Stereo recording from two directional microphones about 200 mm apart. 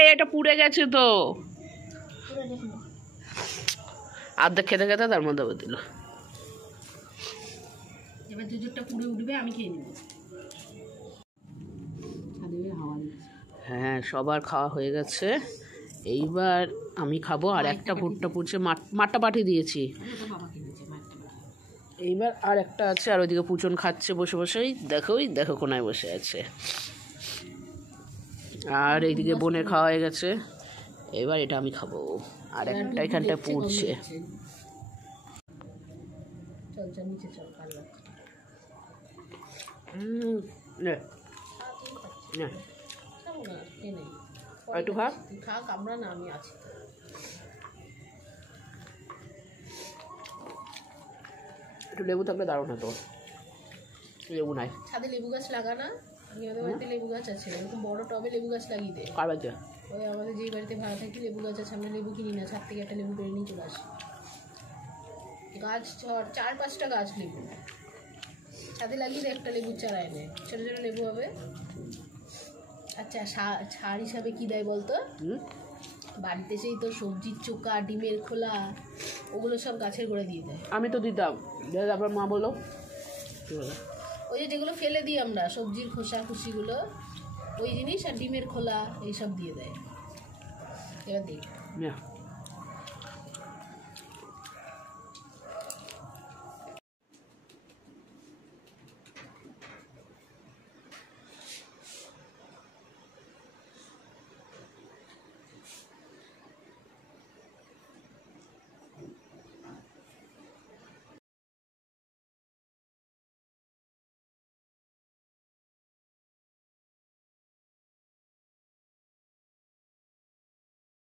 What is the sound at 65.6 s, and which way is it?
A woman's voice, 50° right (ahead or behind).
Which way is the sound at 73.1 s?
50° right (ahead or behind).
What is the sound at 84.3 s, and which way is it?
A woman's voice, 45° right (ahead or behind).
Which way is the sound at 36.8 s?
50° right (ahead or behind).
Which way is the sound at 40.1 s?
10° left (ahead or behind).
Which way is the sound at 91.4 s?
5° left (ahead or behind).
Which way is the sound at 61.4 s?
50° right (ahead or behind).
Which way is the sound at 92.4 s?
5° left (ahead or behind).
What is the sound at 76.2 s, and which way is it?
A woman's voice, 45° right (ahead or behind).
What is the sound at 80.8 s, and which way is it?
Speech, 5° left (ahead or behind).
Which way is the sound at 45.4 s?
50° right (ahead or behind).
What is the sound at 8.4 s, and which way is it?
Speech, 55° left (ahead or behind).